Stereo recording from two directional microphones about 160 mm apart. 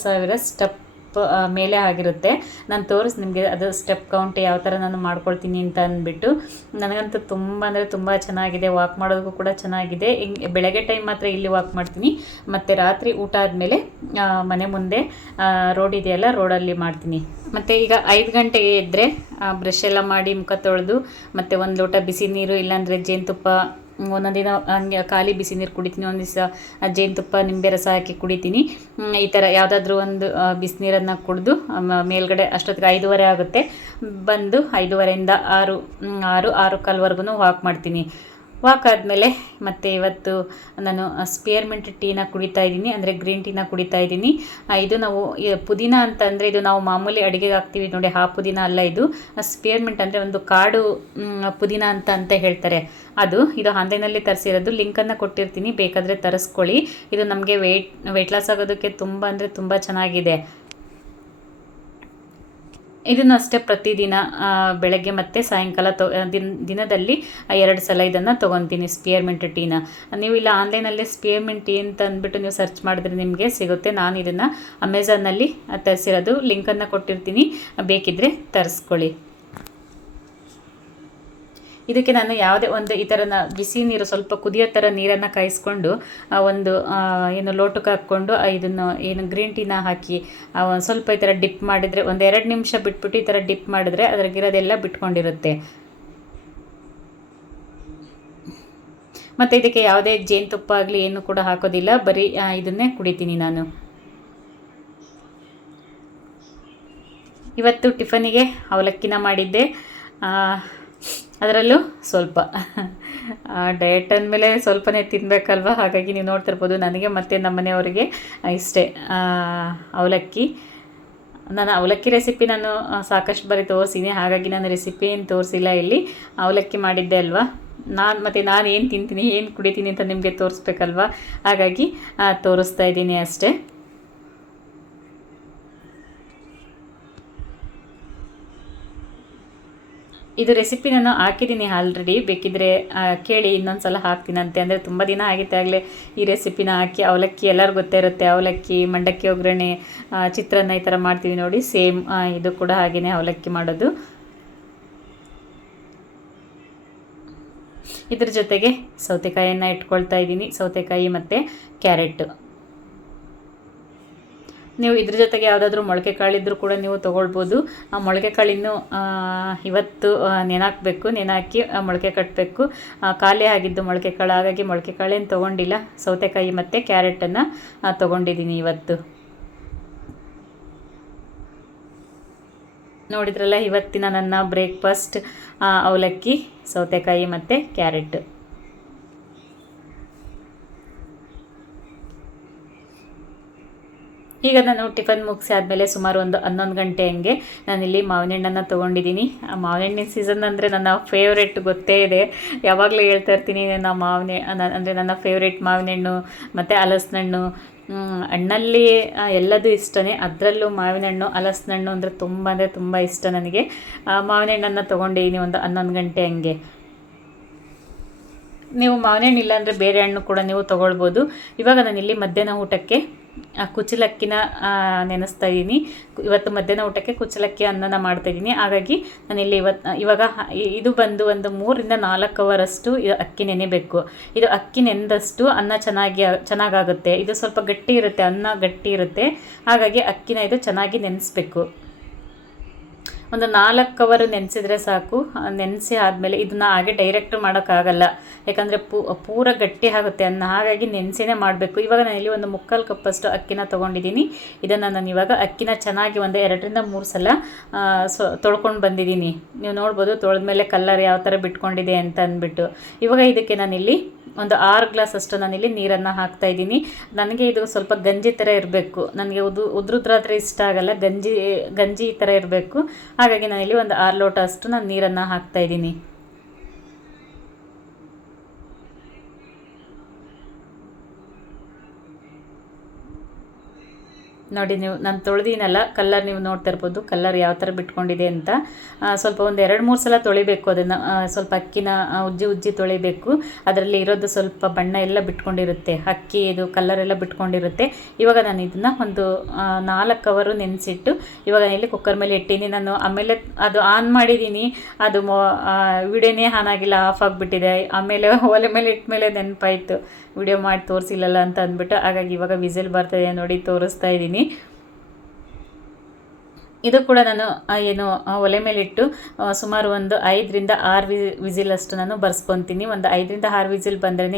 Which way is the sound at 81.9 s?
15° left (ahead or behind).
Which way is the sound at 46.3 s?
15° left (ahead or behind).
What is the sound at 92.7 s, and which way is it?
A woman's voice, 15° left (ahead or behind).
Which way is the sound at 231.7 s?
10° left (ahead or behind).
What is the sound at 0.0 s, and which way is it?
A woman's voice, 25° left (ahead or behind).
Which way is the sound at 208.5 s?
15° left (ahead or behind).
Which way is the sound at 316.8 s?
15° left (ahead or behind).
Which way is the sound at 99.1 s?
20° left (ahead or behind).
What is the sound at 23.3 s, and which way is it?
Speech, 20° left (ahead or behind).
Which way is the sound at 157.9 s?
15° left (ahead or behind).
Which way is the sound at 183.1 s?
10° left (ahead or behind).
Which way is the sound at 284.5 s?
15° left (ahead or behind).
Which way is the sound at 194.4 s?
15° left (ahead or behind).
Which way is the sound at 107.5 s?
15° left (ahead or behind).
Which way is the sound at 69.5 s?
15° left (ahead or behind).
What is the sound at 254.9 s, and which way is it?
A woman's voice, 15° left (ahead or behind).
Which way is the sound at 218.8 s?
20° left (ahead or behind).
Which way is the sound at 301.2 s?
15° left (ahead or behind).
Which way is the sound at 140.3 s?
15° left (ahead or behind).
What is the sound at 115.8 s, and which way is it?
A woman's voice, 20° left (ahead or behind).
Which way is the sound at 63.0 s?
15° left (ahead or behind).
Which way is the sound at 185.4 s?
15° left (ahead or behind).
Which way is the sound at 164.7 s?
15° left (ahead or behind).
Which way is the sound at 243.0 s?
15° left (ahead or behind).